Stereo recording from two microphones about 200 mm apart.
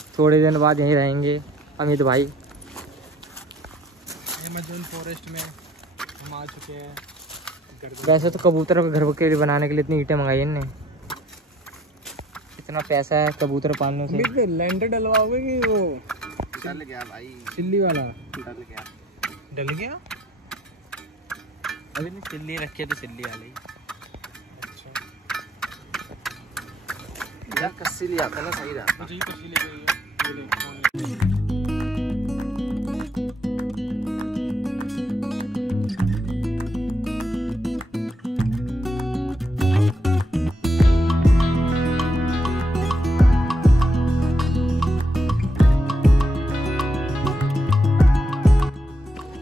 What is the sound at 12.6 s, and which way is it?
Speech, 15° right (ahead or behind).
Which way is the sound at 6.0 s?
5° left (ahead or behind).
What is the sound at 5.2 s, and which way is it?
Speech, centre (ahead or behind).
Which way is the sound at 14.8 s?
40° right (ahead or behind).